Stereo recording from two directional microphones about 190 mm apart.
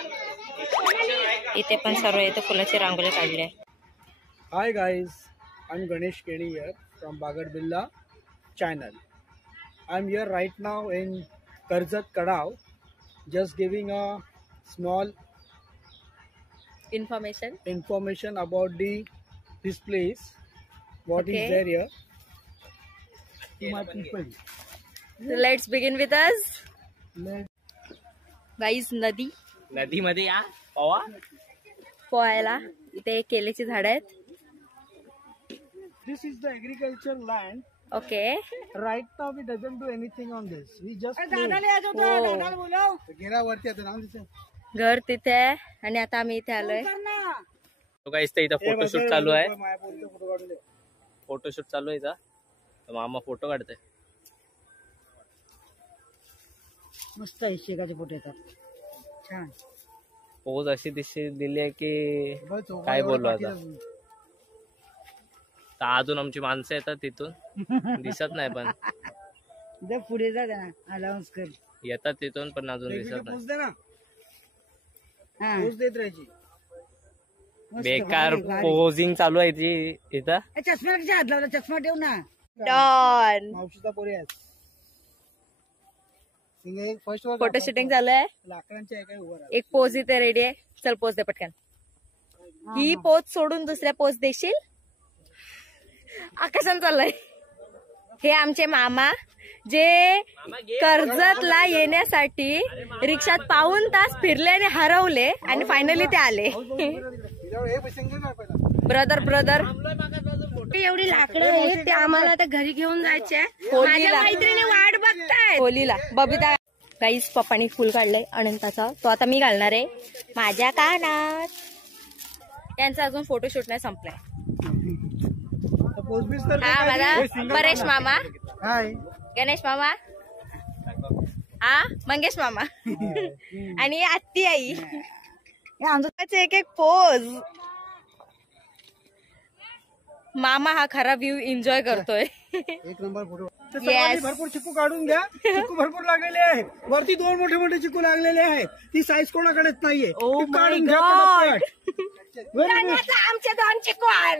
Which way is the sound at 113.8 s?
45° right (ahead or behind).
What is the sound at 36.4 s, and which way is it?
Speech, 65° left (ahead or behind).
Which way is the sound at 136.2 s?
5° right (ahead or behind).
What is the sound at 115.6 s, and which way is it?
Speech, 15° right (ahead or behind).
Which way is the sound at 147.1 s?
45° left (ahead or behind).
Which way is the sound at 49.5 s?
55° left (ahead or behind).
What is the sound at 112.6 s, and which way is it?
A woman's voice, 55° right (ahead or behind).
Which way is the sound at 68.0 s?
Centre (ahead or behind).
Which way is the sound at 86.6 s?
20° left (ahead or behind).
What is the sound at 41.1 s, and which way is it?
Speech, 45° right (ahead or behind).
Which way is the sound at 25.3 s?
10° right (ahead or behind).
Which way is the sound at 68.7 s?
45° right (ahead or behind).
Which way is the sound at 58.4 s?
55° left (ahead or behind).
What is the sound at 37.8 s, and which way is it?
A woman's voice, 10° right (ahead or behind).